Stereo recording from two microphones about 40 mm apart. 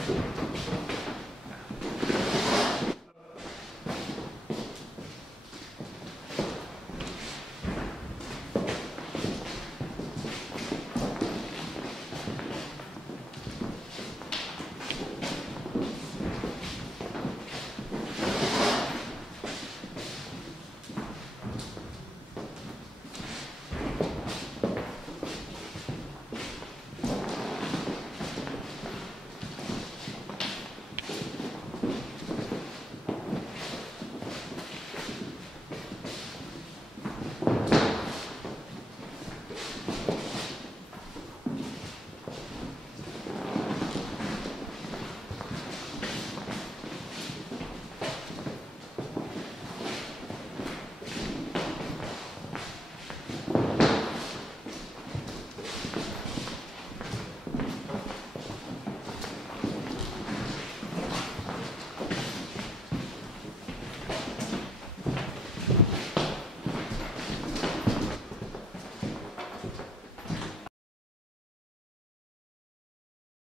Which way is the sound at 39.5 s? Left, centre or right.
Centre.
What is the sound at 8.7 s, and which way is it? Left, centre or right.
Walk, centre.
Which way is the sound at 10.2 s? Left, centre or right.
Centre.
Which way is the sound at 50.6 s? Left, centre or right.
Centre.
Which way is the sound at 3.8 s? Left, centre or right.
Centre.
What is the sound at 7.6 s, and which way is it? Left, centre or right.
Thump, centre.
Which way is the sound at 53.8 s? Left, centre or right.
Centre.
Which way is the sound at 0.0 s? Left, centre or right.
Centre.